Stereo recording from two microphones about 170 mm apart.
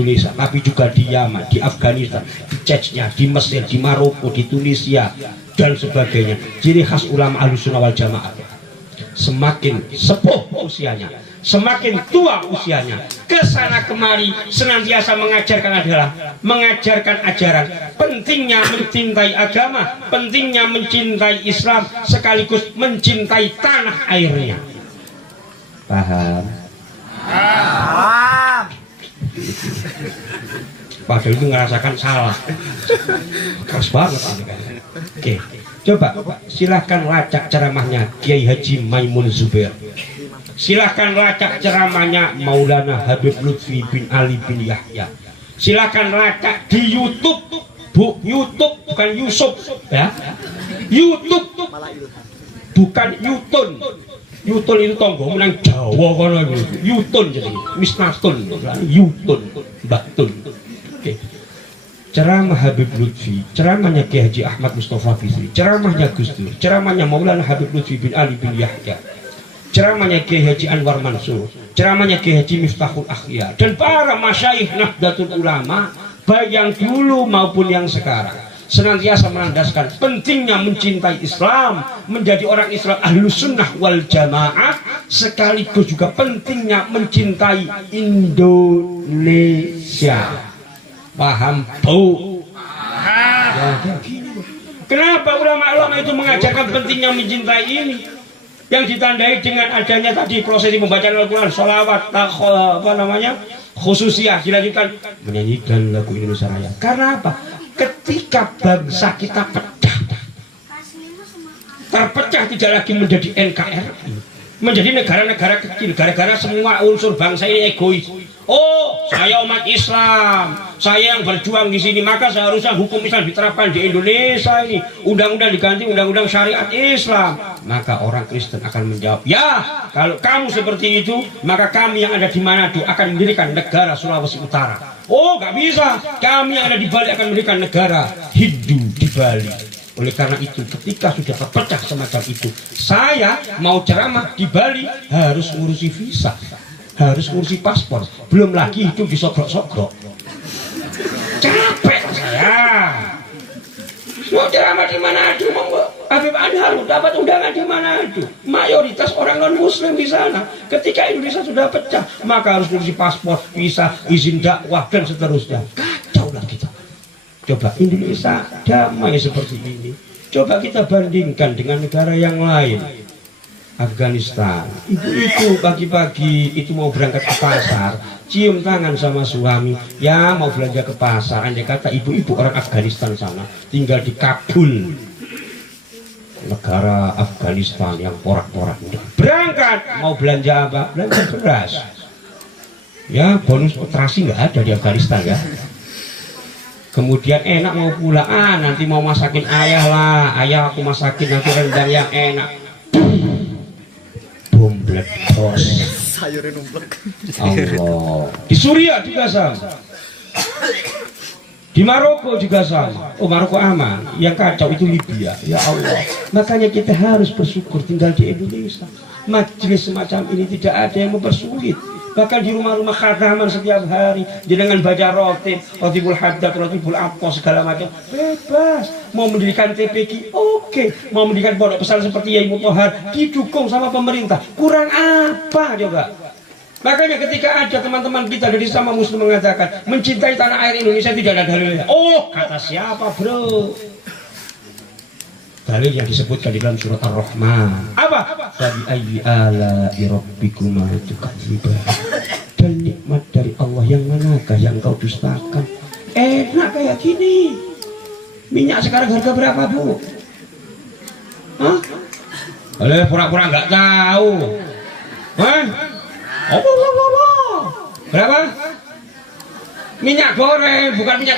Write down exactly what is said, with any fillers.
Indonesia, tapi juga di Yaman, di Afghanistan, di Chechnya, di Mesir, di Maroko, di Tunisia dan sebagainya. Ciri khas ulama Ahlussunnah wal Jamaah, semakin sepuh usianya, semakin tua usianya, kesana kemari senantiasa mengajarkan adalah mengajarkan ajaran pentingnya mencintai agama, pentingnya mencintai Islam, sekaligus mencintai tanah airnya. Paham? Paham. Padahal itu ngerasakan salah, keras banget ini kan. Oke, coba silahkan lacak ceramahnya Kiai Haji Maimun Zubair. Silahkan lacak ceramahnya Maulana Habib Lutfi bin Ali bin Yahya. Silahkan lacak di YouTube, bu YouTube bukan Yusuf ya, YouTube bukan Yutun. Yutun itu tonggo menang Jawa kono gitu. Yutun jadi Misnatun, Yutun, Batun. Oke. Ceramah Habib Lutfi, ceramahnya Kiai Haji Ahmad Mustafa Bisri, ceramahnya Gus Dur, ceramahnya Maulana Habib Lutfi bin Ali bin Yahya, ceramahnya Kiai Haji Anwar Mansur, ceramahnya Kiai Haji Miftahul Akhyar, dan para masyayikh Nahdlatul Ulama baik yang dulu maupun yang sekarang senantiasa menandaskan pentingnya mencintai Islam, menjadi orang Islam Ahlussunnah wal Jamaah, sekaligus juga pentingnya mencintai Indonesia. Paham, Bu? Ya, kenapa ulama-ulama itu mengajarkan pentingnya mencintai ini? Yang ditandai dengan adanya tadi prosesi pembacaan Al-Quran, sholawat, apa namanya, khususiyah, dilanjutkan menyanyikan lagu Indonesia Raya. Karena apa? Ketika bangsa kita pecah, terpecah tidak lagi menjadi N K R I, menjadi negara-negara kecil, gara-gara semua unsur bangsa ini egois. Oh, saya umat Islam, saya yang berjuang di sini, maka seharusnya hukum Islam diterapkan di Indonesia ini, undang-undang diganti undang-undang syariat Islam. Maka orang Kristen akan menjawab, ya, kalau kamu seperti itu, maka kami yang ada di Manado akan mendirikan negara Sulawesi Utara. Oh, nggak bisa, kami yang ada di Bali akan mendirikan negara Hindu di Bali. Oleh karena itu, ketika sudah terpecah semacam itu, saya mau ceramah di Bali harus ngurusi visa, harus ngurusi paspor, belum lagi hidup di sogrok-sogrok. Capek saya. Mau ceramah di Manado, Habib Anhar dapat undangan di Manado. Mayoritas orang non Muslim di sana. Ketika Indonesia sudah pecah, maka harus ngurusi paspor, visa, izin dakwah dan seterusnya. Kacau lah kita. Coba Indonesia damai seperti ini. Coba kita bandingkan dengan negara yang lain. Afghanistan, ibu-ibu pagi-pagi itu mau berangkat ke pasar, cium tangan sama suami, ya mau belanja ke pasar. Andai kata ibu-ibu orang Afghanistan sana tinggal di Kabul, negara Afghanistan yang porak-porak, berangkat mau belanja apa? Belanja beras. Ya bonus operasi nggak ada di Afghanistan ya. Kemudian enak mau pulang, ah nanti mau masakin ayah lah, ayah aku masakin nanti rendang yang enak. Bom meledos. Sayurnya numplek. Allah. Di Suriah juga sama. Di Maroko juga sama. Oh Maroko aman. Yang kacau itu Libya. Ya Allah. Makanya kita harus bersyukur tinggal di Indonesia. Majelis semacam ini tidak ada yang mempersulit. Bahkan di rumah-rumah khataman setiap hari dengan baca rotib, rotibul haddad, rotibul apos segala macam bebas. Mau mendirikan T P Q oke, okay. Mau mendirikan pondok pesantren seperti Yai Mutahar didukung sama pemerintah. Kurang apa coba? Makanya ketika ada teman-teman kita dari sama Muslim mengatakan mencintai tanah air Indonesia tidak ada dalilnya. Oh kata siapa bro? Dalil yang disebutkan di dalam surat Ar-Rahman. Apa? Fabi ayyi ala'i rabbikuma tukadziban. Dan nikmat dari Allah yang manakah yang kau dustakan? Enak kayak gini. Minyak sekarang harga berapa bu? Hah? Oleh pura-pura nggak tahu. Hah? Oh, oh, oh, oh. Berapa? Minyak goreng bukan minyak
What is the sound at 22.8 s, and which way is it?
Speech, 40° left (ahead or behind).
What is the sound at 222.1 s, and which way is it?
A man's voice, 40° left (ahead or behind).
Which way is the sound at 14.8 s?
40° left (ahead or behind).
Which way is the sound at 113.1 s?
40° left (ahead or behind).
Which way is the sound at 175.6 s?
40° left (ahead or behind).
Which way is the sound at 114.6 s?
35° left (ahead or behind).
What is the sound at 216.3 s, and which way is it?
A man's voice, 40° left (ahead or behind).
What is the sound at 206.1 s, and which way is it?
Speech, 50° left (ahead or behind).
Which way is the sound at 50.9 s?
40° left (ahead or behind).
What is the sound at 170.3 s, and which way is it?
Speech, 40° left (ahead or behind).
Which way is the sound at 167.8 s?
40° left (ahead or behind).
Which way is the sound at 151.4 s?
40° left (ahead or behind).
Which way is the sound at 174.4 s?
40° left (ahead or behind).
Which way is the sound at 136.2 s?
35° left (ahead or behind).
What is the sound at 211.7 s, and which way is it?
A man's voice, 40° left (ahead or behind).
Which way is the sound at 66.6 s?
35° left (ahead or behind).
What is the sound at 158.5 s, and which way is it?
Speech, 35° left (ahead or behind).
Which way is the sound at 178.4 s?
40° left (ahead or behind).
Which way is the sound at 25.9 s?
40° left (ahead or behind).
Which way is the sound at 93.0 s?
65° right (ahead or behind).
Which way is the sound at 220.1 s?
40° left (ahead or behind).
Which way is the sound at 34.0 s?
40° left (ahead or behind).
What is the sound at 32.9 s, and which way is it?
Speech, 30° left (ahead or behind).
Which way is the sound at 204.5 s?
40° left (ahead or behind).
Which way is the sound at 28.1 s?
10° right (ahead or behind).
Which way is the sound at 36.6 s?
40° left (ahead or behind).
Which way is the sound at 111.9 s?
40° left (ahead or behind).